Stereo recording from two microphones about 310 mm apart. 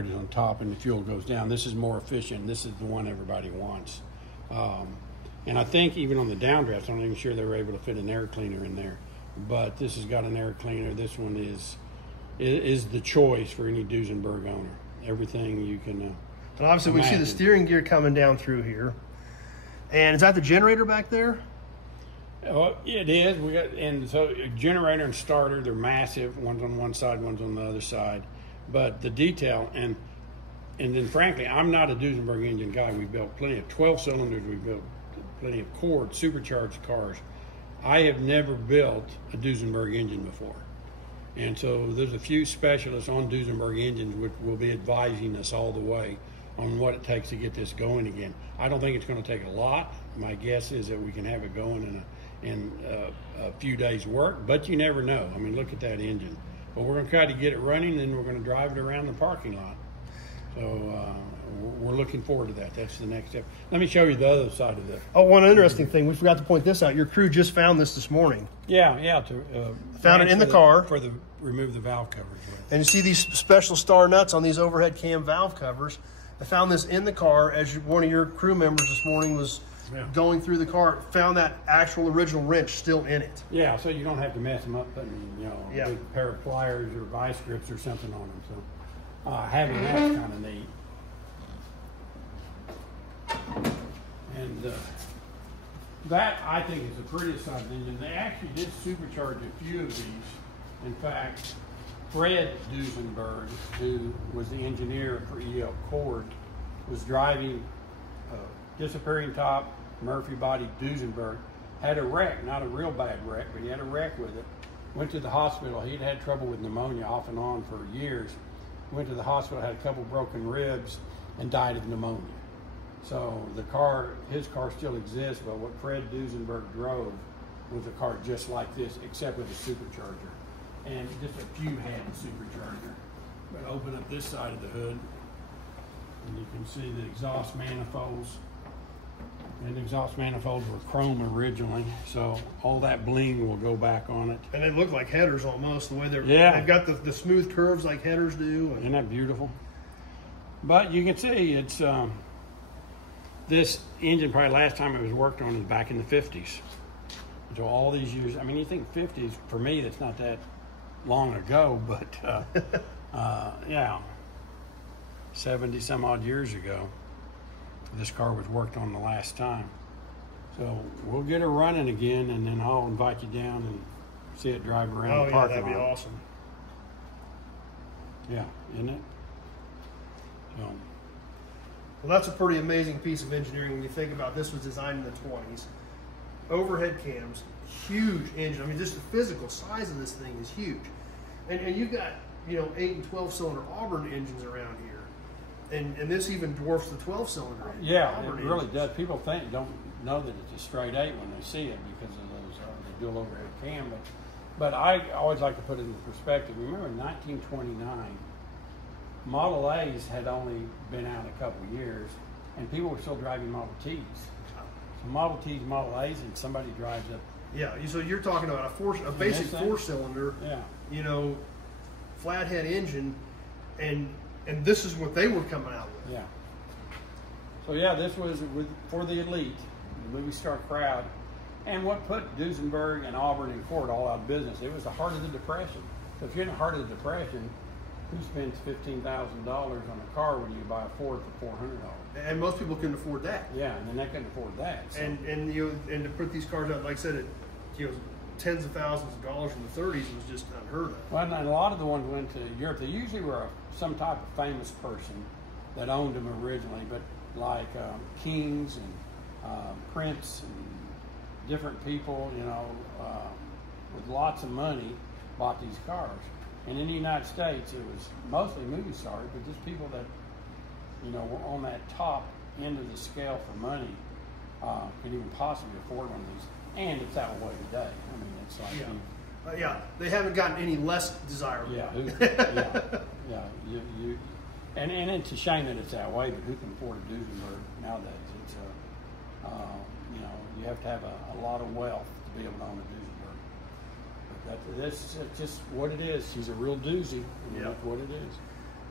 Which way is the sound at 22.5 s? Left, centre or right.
Right.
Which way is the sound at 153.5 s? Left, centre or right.
Left.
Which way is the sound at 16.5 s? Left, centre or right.
Left.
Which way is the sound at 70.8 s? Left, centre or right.
Right.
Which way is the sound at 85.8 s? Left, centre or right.
Left.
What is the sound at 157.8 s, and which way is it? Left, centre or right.
Speech, left.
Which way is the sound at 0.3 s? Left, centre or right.
Centre.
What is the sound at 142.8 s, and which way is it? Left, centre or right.
Speech, left.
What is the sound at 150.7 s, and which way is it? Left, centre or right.
Speech, left.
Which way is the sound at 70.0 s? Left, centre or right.
Left.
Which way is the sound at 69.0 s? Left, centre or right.
Right.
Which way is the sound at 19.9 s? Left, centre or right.
Left.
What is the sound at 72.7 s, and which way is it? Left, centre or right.
Speech, left.